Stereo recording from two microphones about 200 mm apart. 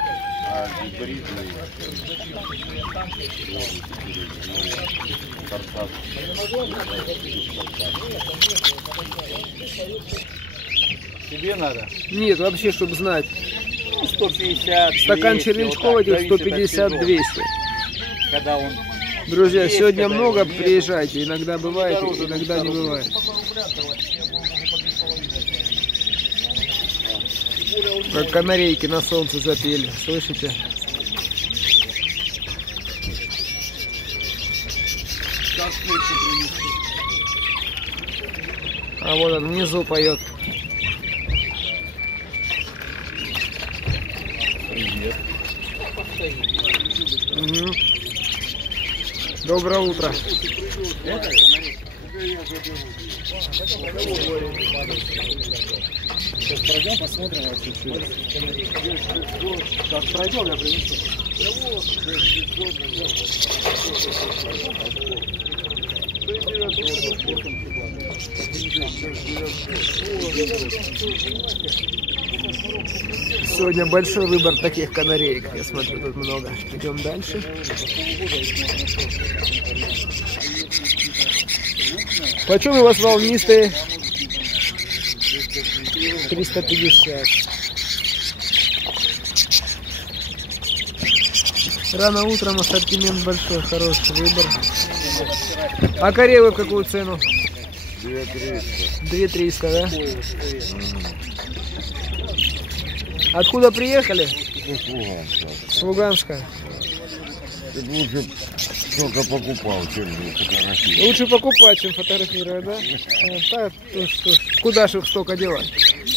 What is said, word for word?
А гибридный каркас. Тебе надо? Нет, вообще, чтобы знать. сто пятьдесят, стакан червячков вот этих сто пятьдесят — двести. Когда он друзья, есть, сегодня много, приезжайте. Иногда бывает, дороже, иногда не бывает. Как канарейки на солнце запели, слышите? А вот он внизу поет. Привет. Угу. Доброе утро. Сейчас пройдем, посмотрим чуть-чуть. Сейчас пройдем, я принесу. Сегодня большой выбор таких канареек. Я смотрю, тут много. Идем дальше. Почем у вас волнистые? триста пятьдесят. Рано утром, ассортимент большой, хороший выбор. А коревы в какую цену? две триста. две триста, да? Откуда приехали? С Луганска. Лучше только покупал, чем фотографировать. Лучше покупать, чем фотографировать, да? Так, куда же их столько девать?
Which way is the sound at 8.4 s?
20° left (ahead or behind).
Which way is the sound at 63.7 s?
25° left (ahead or behind).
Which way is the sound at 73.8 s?
15° right (ahead or behind).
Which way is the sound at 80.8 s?
10° left (ahead or behind).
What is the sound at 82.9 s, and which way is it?
Speech, 10° left (ahead or behind).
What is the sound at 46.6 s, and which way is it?
Frog, 50° left (ahead or behind).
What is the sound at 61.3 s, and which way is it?
Speech, 15° left (ahead or behind).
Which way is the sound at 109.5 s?
45° right (ahead or behind).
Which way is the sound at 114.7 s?
5° right (ahead or behind).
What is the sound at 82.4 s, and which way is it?
Speech, 10° right (ahead or behind).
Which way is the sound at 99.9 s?
60° right (ahead or behind).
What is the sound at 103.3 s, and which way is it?
Speech, centre (ahead or behind).